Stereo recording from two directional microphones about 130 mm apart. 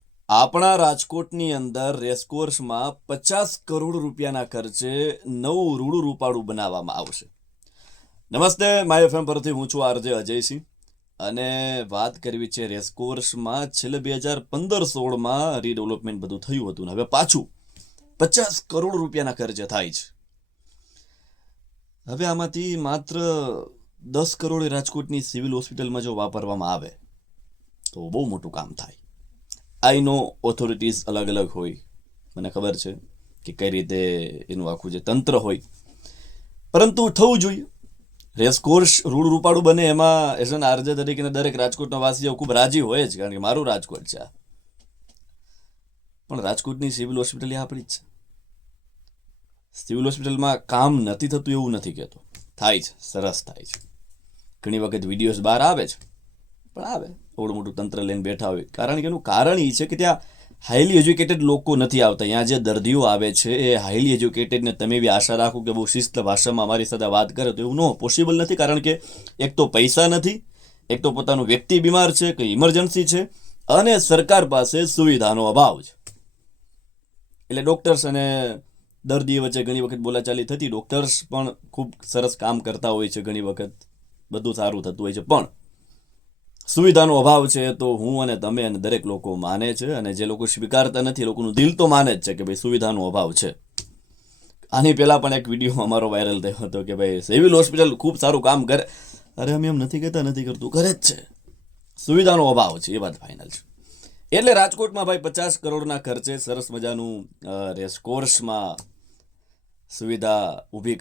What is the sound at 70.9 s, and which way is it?
Speech, 30° right (ahead or behind).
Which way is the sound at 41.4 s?
20° left (ahead or behind).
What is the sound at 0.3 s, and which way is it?
Speech, 25° right (ahead or behind).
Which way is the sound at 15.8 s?
40° right (ahead or behind).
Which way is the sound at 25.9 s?
30° right (ahead or behind).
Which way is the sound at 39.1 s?
25° left (ahead or behind).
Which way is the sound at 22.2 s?
25° right (ahead or behind).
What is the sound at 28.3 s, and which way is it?
Speech, 30° right (ahead or behind).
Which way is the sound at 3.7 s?
25° left (ahead or behind).